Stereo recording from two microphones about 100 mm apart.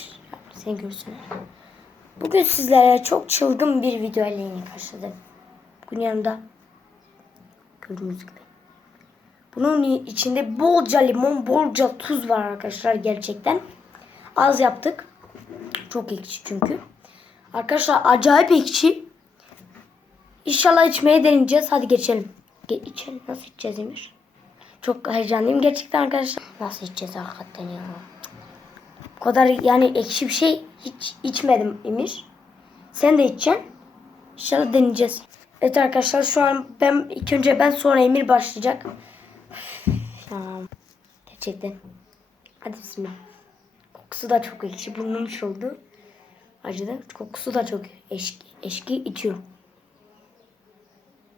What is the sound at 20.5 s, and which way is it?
A woman's voice, 10° right (ahead or behind).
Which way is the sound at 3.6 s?
20° right (ahead or behind).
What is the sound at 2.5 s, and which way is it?
Speech, 85° left.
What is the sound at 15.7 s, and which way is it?
Finger snapping, 15° right (ahead or behind).